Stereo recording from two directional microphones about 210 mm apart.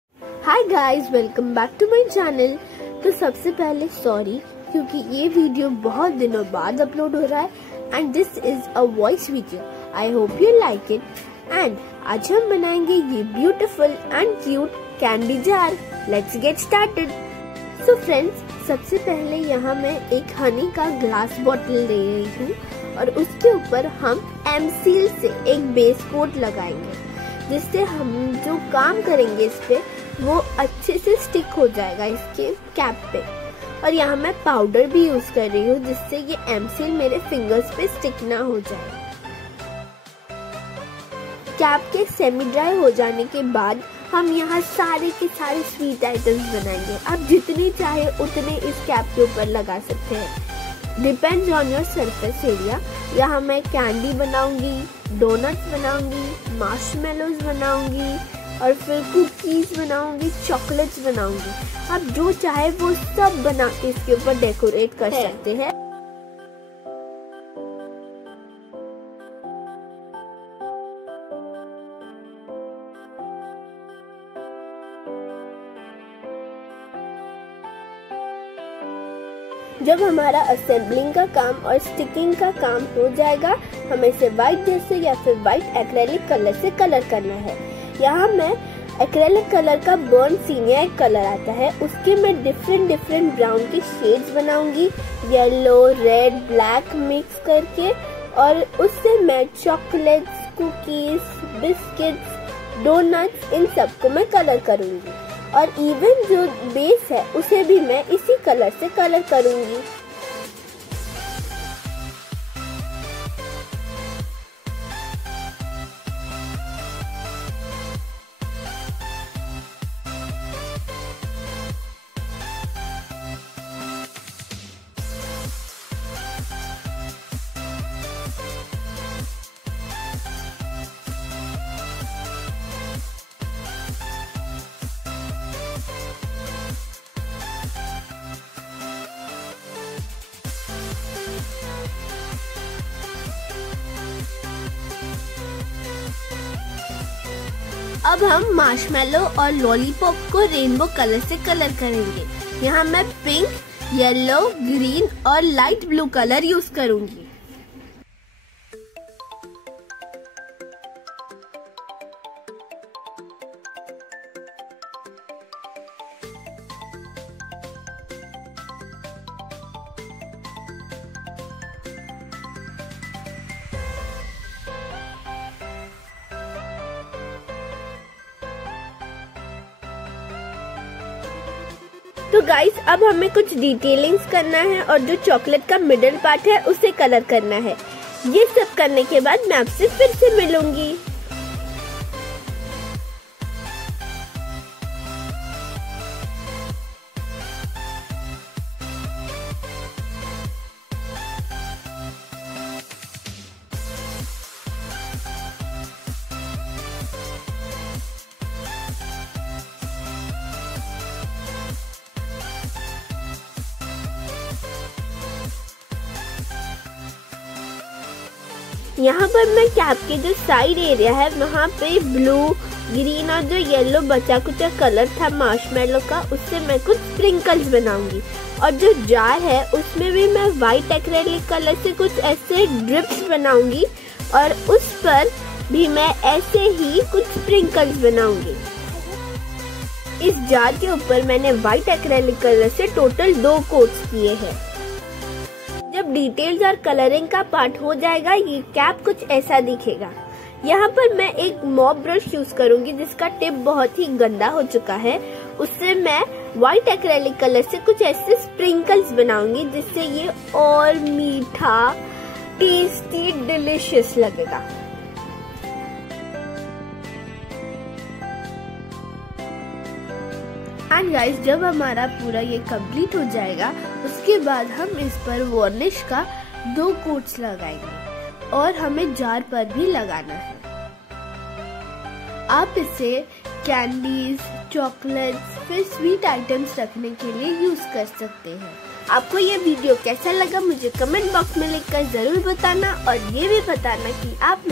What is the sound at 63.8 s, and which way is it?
Speech, 15° left (ahead or behind).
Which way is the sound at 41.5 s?
15° left (ahead or behind).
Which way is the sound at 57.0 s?
15° left (ahead or behind).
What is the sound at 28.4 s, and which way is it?
Speech, 15° left (ahead or behind).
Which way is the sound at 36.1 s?
15° left (ahead or behind).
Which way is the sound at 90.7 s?
15° left (ahead or behind).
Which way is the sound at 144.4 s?
Centre (ahead or behind).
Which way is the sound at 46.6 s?
15° left (ahead or behind).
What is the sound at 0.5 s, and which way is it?
Speech, 15° left (ahead or behind).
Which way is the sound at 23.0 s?
15° left (ahead or behind).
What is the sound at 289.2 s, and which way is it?
Speech, 10° left (ahead or behind).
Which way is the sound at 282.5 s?
15° left (ahead or behind).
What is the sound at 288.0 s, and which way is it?
Speech, 15° left (ahead or behind).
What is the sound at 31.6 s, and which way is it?
Speech, 15° left (ahead or behind).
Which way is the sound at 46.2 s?
Centre (ahead or behind).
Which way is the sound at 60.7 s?
15° left (ahead or behind).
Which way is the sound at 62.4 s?
15° left (ahead or behind).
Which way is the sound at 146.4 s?
Centre (ahead or behind).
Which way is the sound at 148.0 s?
20° left (ahead or behind).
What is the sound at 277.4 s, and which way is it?
Speech, 15° left (ahead or behind).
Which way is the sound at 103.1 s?
10° left (ahead or behind).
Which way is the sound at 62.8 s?
Centre (ahead or behind).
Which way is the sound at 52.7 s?
15° left (ahead or behind).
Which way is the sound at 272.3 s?
10° left (ahead or behind).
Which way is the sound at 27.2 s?
15° left (ahead or behind).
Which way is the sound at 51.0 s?
10° left (ahead or behind).